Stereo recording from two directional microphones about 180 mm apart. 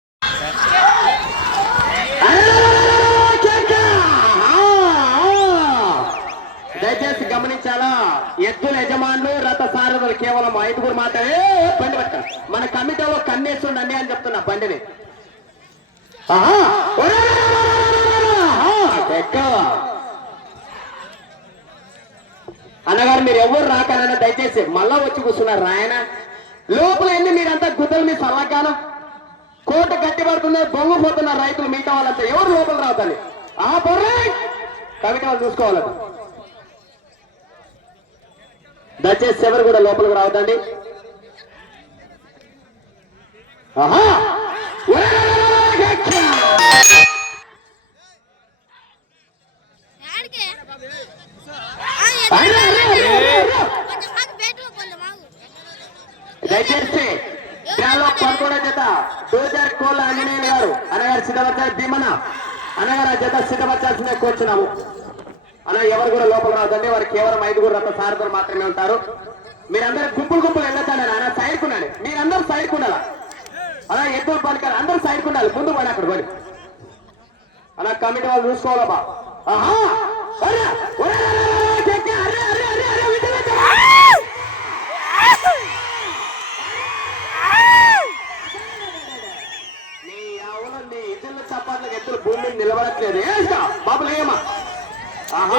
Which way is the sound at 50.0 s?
50° left (ahead or behind).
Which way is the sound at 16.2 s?
25° left (ahead or behind).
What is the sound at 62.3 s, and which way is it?
Snicker, 5° left (ahead or behind).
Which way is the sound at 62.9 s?
25° left (ahead or behind).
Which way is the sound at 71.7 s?
25° left (ahead or behind).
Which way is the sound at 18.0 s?
25° left (ahead or behind).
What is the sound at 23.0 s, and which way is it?
A man's voice, 45° left (ahead or behind).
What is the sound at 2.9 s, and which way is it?
Music, 40° left (ahead or behind).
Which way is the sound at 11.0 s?
45° left (ahead or behind).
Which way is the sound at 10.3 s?
25° left (ahead or behind).